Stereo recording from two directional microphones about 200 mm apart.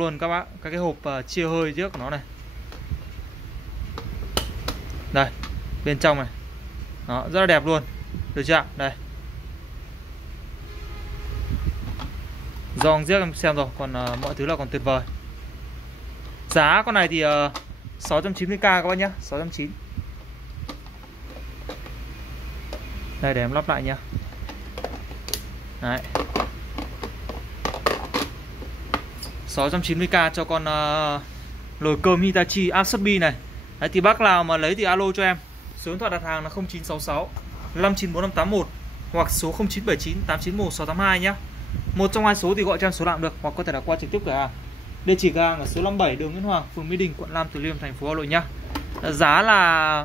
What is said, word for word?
luôn các bạn, các cái hộp uh, chia hơi trước của nó này. Đây, bên trong này. Đó, rất là đẹp luôn. Được chưa? Đây. Giòn riêng em xem rồi, còn uh, mọi thứ là còn tuyệt vời. Giá con này thì uh, sáu trăm chín mươi k các bác nhé, sáu trăm chín mươi. Đây để em lắp lại nhá. Đấy. sáu trăm chín mươi k cho con uh, nồi cơm Hitachi Absorbie này. Đấy thì bác nào mà lấy thì alo cho em. Số điện thoại đặt hàng là không chín sáu sáu năm chín bốn năm tám một hoặc số không chín bảy chín tám chín một sáu tám hai nhé. Một trong hai số thì gọi cho em số lạng được, hoặc có thể là qua trực tiếp cửa hàng. Địa chỉ cửa hàng ở số năm mươi bảy đường Nguyễn Hoàng, phường Mỹ Đình, quận Nam Từ Liêm, thành phố Hà Nội nhá. Giá là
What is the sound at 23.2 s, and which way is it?
Speech, 15° right (ahead or behind).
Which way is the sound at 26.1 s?
15° left (ahead or behind).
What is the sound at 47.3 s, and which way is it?
Speech, 10° left (ahead or behind).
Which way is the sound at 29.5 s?
Centre (ahead or behind).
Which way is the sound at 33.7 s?
Centre (ahead or behind).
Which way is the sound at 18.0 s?
5° left (ahead or behind).